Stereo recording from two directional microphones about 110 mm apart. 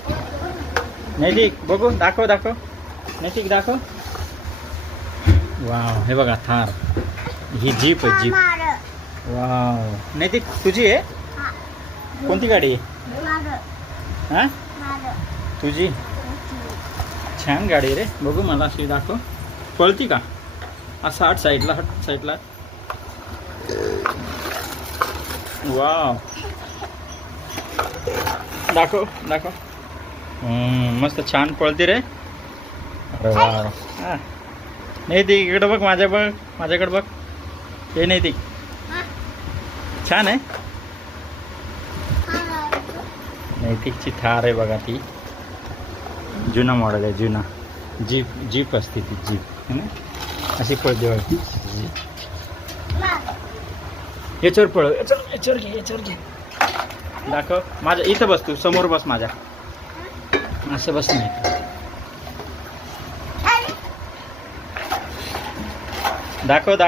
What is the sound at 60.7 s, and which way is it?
Speech, 15° left (ahead or behind).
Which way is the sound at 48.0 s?
45° left (ahead or behind).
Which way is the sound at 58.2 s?
15° left (ahead or behind).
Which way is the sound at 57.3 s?
Centre (ahead or behind).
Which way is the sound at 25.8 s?
45° left (ahead or behind).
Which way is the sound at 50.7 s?
20° left (ahead or behind).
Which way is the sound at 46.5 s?
15° left (ahead or behind).